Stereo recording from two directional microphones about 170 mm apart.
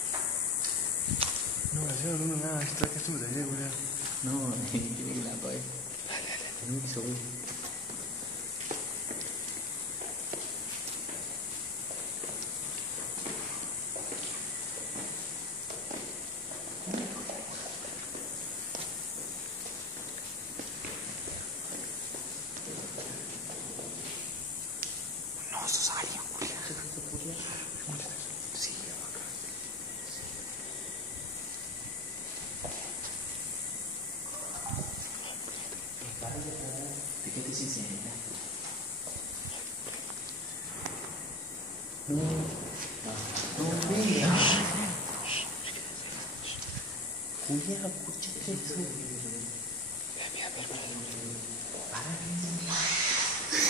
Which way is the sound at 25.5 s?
15° right (ahead or behind).